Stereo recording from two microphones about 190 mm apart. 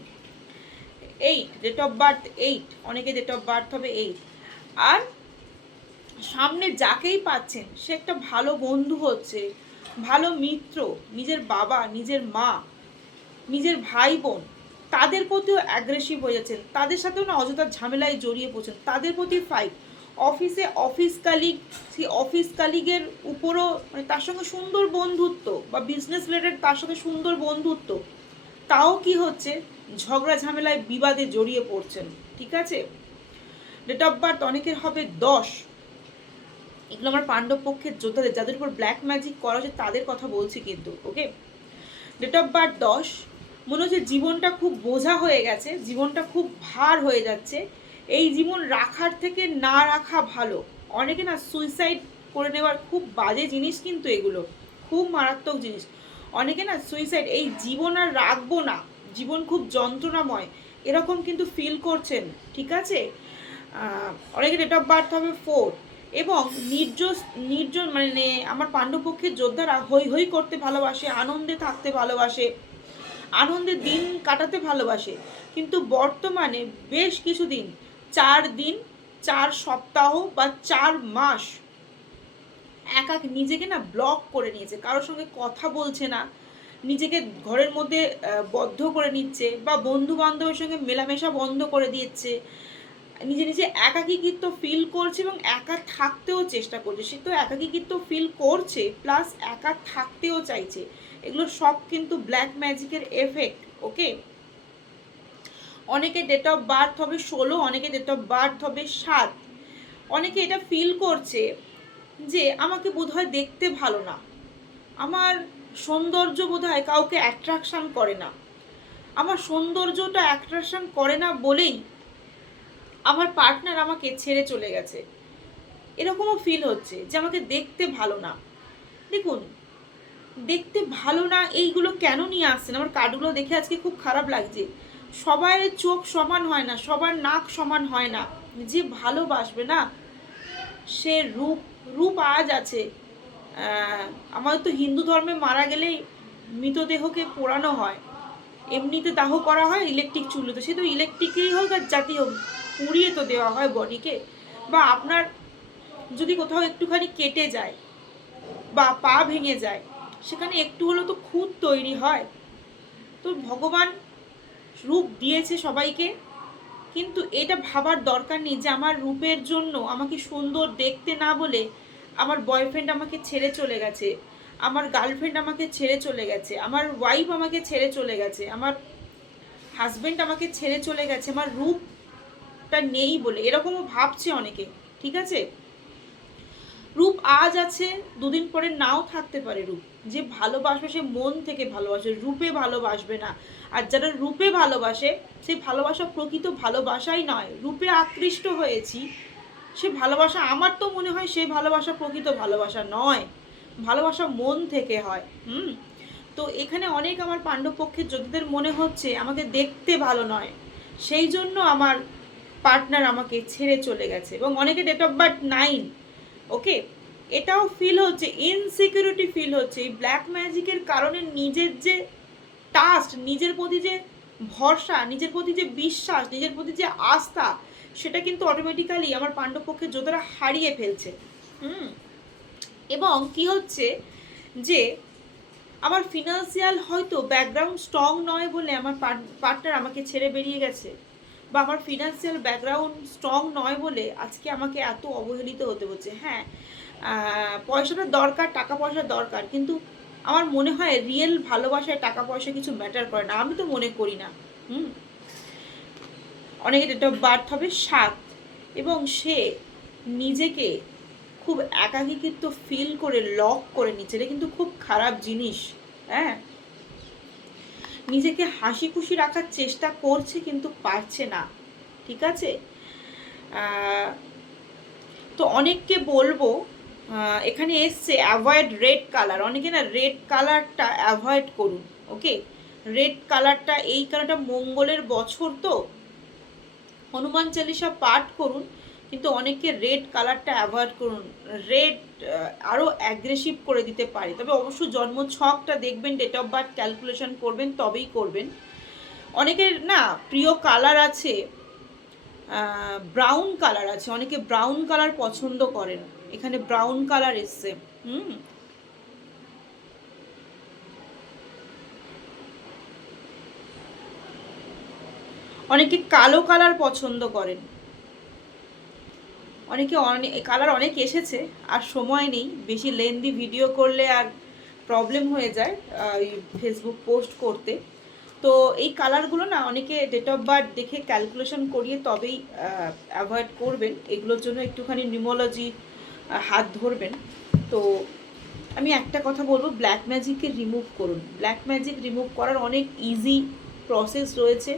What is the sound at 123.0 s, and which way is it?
A woman's voice, 10° right (ahead or behind).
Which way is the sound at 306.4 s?
10° right (ahead or behind).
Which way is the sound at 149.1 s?
10° right (ahead or behind).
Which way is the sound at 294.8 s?
10° right (ahead or behind).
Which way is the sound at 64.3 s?
10° right (ahead or behind).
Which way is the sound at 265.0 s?
30° left (ahead or behind).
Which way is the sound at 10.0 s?
15° right (ahead or behind).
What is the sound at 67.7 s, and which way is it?
A woman's voice, 10° right (ahead or behind).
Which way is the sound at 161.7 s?
10° right (ahead or behind).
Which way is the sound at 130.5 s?
10° right (ahead or behind).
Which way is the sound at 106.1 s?
10° right (ahead or behind).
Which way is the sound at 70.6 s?
10° right (ahead or behind).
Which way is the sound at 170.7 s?
10° right (ahead or behind).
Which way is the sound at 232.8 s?
10° right (ahead or behind).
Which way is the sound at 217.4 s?
10° right (ahead or behind).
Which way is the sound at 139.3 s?
10° right (ahead or behind).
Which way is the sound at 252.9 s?
10° right (ahead or behind).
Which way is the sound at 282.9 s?
10° right (ahead or behind).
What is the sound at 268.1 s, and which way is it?
Speech, 10° right (ahead or behind).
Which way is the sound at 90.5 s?
15° right (ahead or behind).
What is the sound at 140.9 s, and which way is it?
A woman's voice, 10° right (ahead or behind).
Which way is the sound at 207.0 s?
10° right (ahead or behind).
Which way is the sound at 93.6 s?
10° right (ahead or behind).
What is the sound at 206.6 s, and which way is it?
A woman's voice, 10° right (ahead or behind).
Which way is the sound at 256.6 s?
10° right (ahead or behind).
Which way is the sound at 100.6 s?
30° left (ahead or behind).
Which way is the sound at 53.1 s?
10° right (ahead or behind).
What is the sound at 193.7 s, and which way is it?
A woman's voice, 10° right (ahead or behind).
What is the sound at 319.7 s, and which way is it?
A woman's voice, 10° right (ahead or behind).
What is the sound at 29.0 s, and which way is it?
A woman's voice, 15° right (ahead or behind).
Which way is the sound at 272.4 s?
10° right (ahead or behind).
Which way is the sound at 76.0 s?
10° right (ahead or behind).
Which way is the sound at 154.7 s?
10° right (ahead or behind).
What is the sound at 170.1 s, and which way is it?
Speech, 25° left (ahead or behind).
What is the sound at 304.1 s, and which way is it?
A woman's voice, 15° right (ahead or behind).